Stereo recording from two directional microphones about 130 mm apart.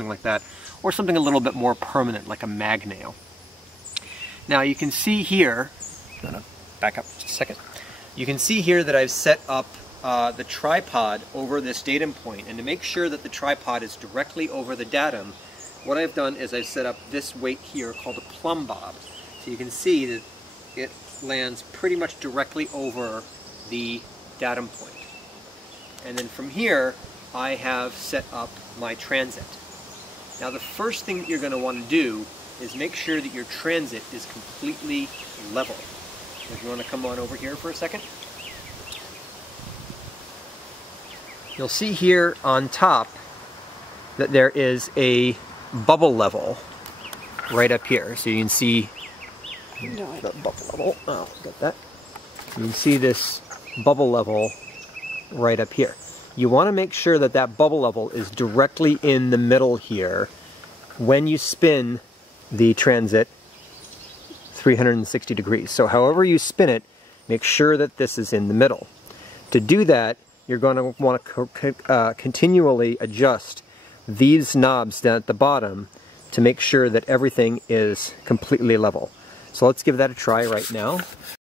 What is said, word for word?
like that, or something a little bit more permanent like a mag nail. Now you can see here, I'm gonna back up just a second. You can see here that I've set up uh, the tripod over this datum point, and to make sure that the tripod is directly over the datum, what I've done is I've set up this weight here called a plumb bob. So you can see that it lands pretty much directly over the datum point. And then from here, I have set up my transit. Now the first thing that you're going to want to do is make sure that your transit is completely level. So if you want to come on over here for a second. You'll see here on top that there is a bubble level right up here. So you can see no, the bubble level. Oh, got that. You can see this bubble level right up here. You want to make sure that that bubble level is directly in the middle here when you spin the transit three hundred sixty degrees. So however you spin it, make sure that this is in the middle. To do that, you're going to want to uh, continually adjust these knobs down at the bottom to make sure that everything is completely level. So let's give that a try right now.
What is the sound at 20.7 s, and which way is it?
Speech, 5° right (ahead or behind).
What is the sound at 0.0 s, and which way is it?
Speech, 5° right (ahead or behind).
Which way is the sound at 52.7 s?
15° left (ahead or behind).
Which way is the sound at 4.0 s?
5° right (ahead or behind).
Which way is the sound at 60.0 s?
35° left (ahead or behind).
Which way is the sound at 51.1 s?
45° left (ahead or behind).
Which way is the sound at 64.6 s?
25° left (ahead or behind).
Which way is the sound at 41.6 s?
10° left (ahead or behind).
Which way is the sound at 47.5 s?
10° left (ahead or behind).